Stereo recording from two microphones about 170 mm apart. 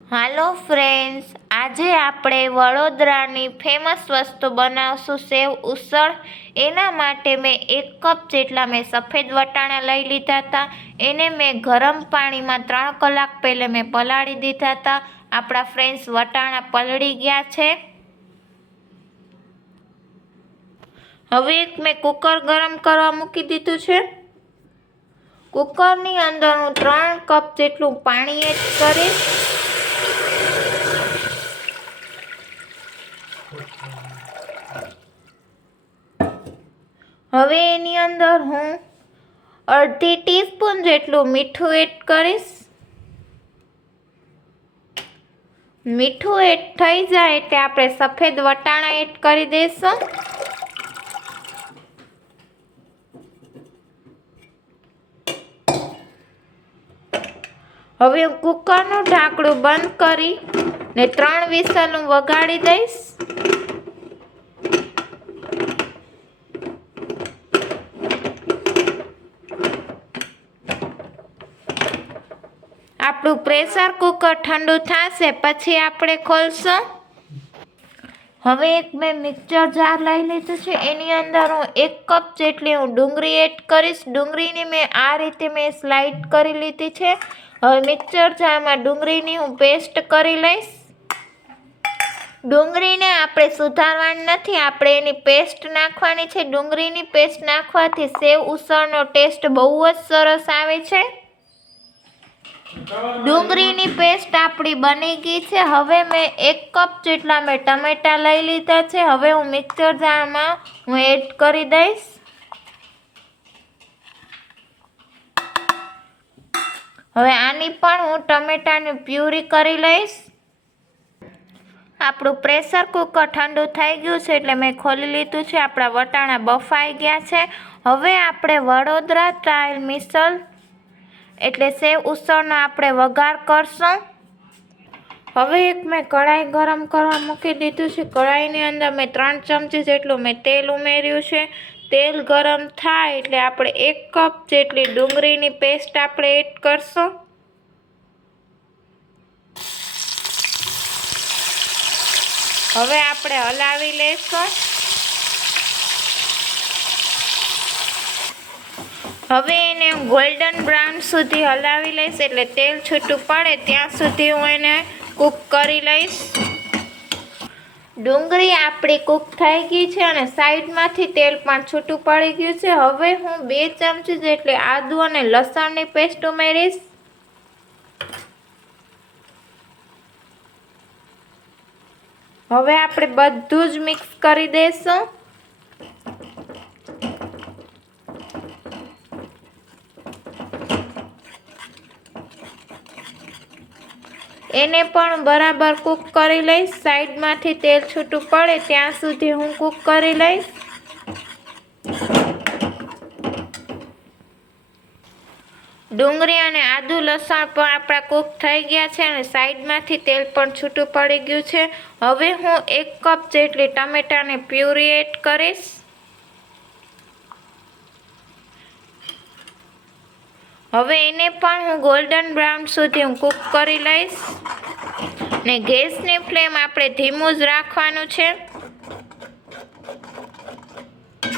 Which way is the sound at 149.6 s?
30° left (ahead or behind).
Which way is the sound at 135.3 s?
Centre (ahead or behind).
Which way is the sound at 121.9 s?
5° left (ahead or behind).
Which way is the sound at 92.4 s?
5° left (ahead or behind).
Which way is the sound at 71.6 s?
30° left (ahead or behind).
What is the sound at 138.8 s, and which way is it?
A woman's voice, centre (ahead or behind).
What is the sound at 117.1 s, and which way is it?
A woman's voice, centre (ahead or behind).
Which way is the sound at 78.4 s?
Centre (ahead or behind).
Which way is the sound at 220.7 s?
5° left (ahead or behind).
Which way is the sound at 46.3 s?
5° left (ahead or behind).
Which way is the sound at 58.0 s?
Centre (ahead or behind).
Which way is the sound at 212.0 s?
5° left (ahead or behind).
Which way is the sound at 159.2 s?
5° left (ahead or behind).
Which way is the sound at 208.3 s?
10° left (ahead or behind).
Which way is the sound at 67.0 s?
30° left (ahead or behind).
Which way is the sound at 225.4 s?
5° left (ahead or behind).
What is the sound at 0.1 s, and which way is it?
A woman's voice, centre (ahead or behind).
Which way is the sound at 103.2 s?
5° right (ahead or behind).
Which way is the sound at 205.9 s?
5° left (ahead or behind).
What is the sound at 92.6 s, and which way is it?
A woman's voice, 5° left (ahead or behind).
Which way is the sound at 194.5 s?
Centre (ahead or behind).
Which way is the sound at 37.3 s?
5° left (ahead or behind).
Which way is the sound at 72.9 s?
5° right (ahead or behind).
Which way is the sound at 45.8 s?
5° left (ahead or behind).